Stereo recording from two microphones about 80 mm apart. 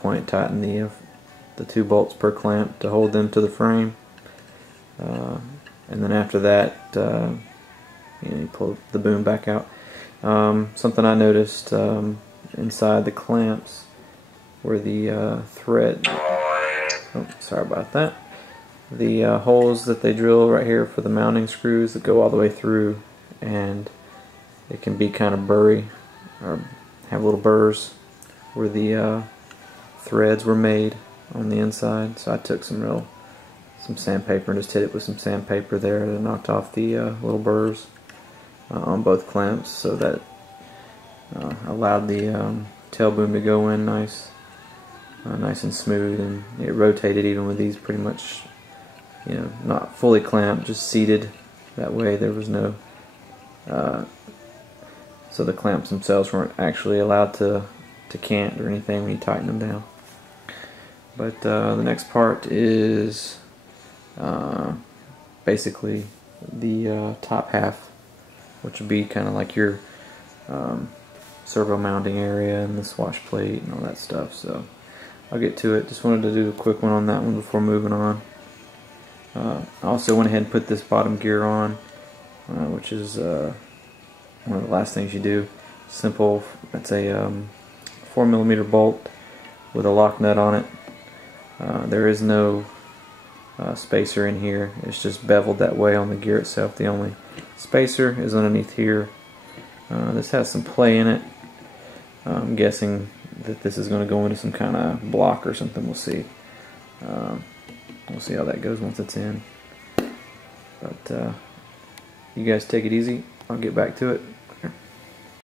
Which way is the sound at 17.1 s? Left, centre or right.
Right.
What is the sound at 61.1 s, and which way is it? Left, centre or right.
Speech, right.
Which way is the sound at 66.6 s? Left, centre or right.
Right.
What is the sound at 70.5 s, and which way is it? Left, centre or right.
Speech, right.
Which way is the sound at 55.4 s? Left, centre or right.
Right.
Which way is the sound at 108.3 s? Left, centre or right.
Right.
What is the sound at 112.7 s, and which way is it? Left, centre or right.
Speech, right.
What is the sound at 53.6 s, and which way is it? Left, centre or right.
Speech, right.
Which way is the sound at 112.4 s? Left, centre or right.
Right.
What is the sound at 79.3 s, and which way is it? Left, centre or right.
Speech, right.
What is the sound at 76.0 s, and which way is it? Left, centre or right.
Speech, right.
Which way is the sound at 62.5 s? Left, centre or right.
Centre.